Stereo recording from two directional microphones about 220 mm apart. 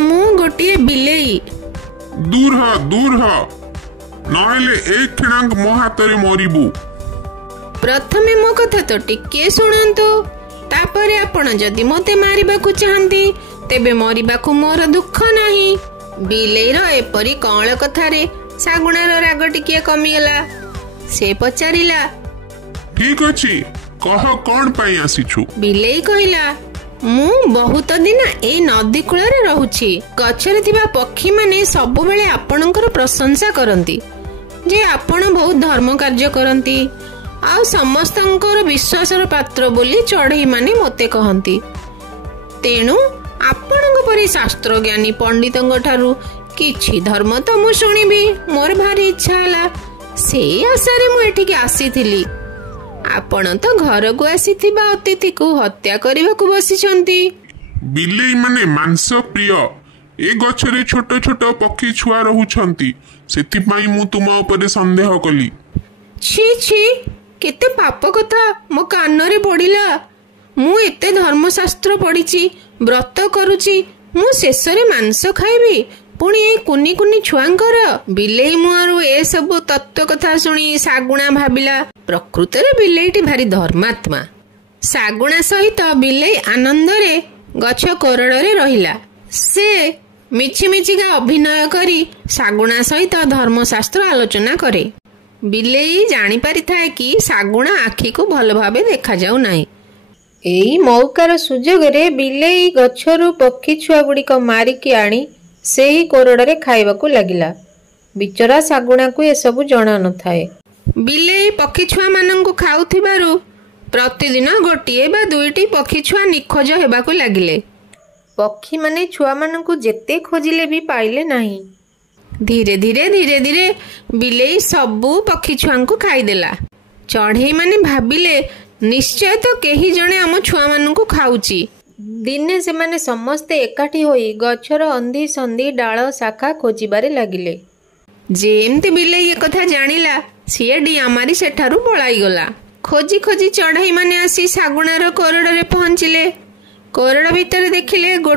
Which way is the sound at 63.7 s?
90° right.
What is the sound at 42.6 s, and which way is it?
A woman's voice, 45° right (ahead or behind).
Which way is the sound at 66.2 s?
45° right (ahead or behind).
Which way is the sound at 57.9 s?
85° right.